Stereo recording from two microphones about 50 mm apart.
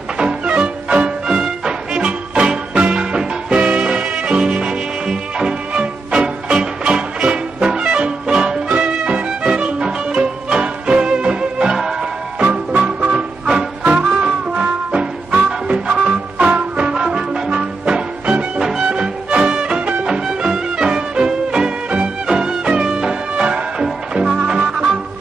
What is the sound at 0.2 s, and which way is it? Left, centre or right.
Music, right.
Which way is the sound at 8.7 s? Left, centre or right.
Right.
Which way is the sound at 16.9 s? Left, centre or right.
Centre.